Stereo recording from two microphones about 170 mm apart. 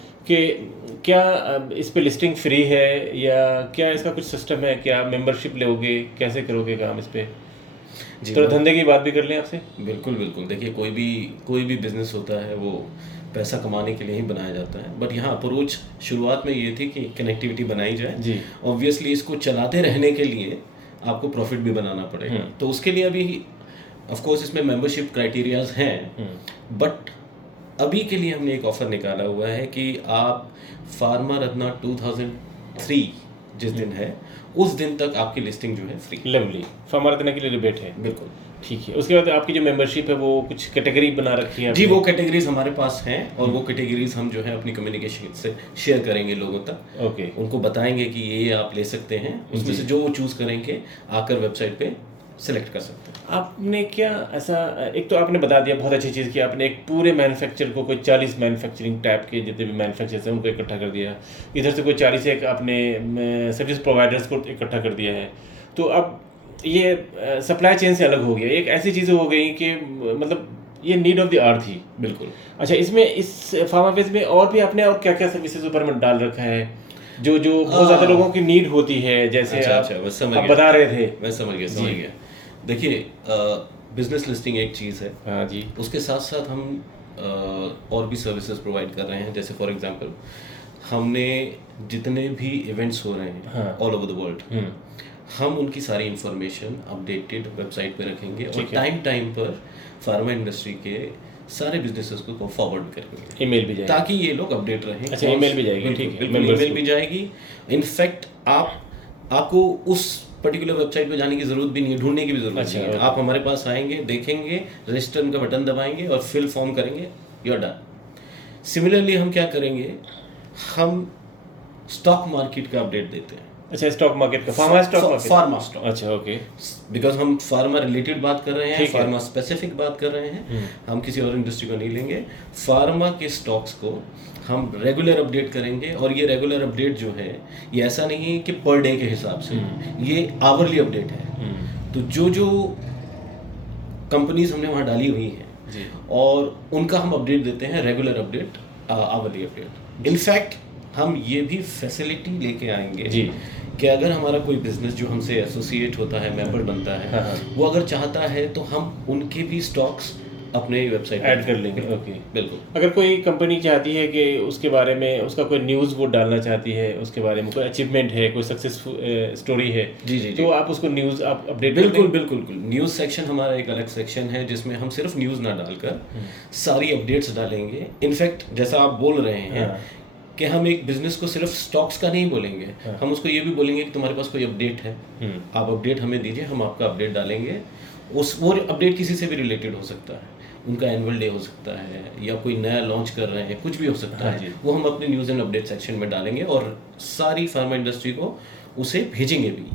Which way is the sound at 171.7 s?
60° right (ahead or behind).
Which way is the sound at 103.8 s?
70° right (ahead or behind).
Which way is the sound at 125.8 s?
40° right (ahead or behind).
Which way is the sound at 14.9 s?
65° right (ahead or behind).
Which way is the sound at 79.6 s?
60° right (ahead or behind).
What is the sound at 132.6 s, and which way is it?
Speech, 75° right (ahead or behind).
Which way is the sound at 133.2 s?
75° right (ahead or behind).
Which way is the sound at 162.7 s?
35° right (ahead or behind).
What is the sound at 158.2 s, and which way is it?
Speech, 70° right (ahead or behind).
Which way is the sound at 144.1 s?
75° right (ahead or behind).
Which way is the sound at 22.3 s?
60° right (ahead or behind).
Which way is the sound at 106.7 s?
65° right (ahead or behind).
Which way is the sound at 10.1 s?
90° right.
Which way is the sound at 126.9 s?
70° right (ahead or behind).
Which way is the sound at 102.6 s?
65° right (ahead or behind).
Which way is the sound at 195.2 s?
70° right (ahead or behind).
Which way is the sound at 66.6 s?
45° right (ahead or behind).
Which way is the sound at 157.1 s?
45° right (ahead or behind).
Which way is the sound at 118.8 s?
65° right (ahead or behind).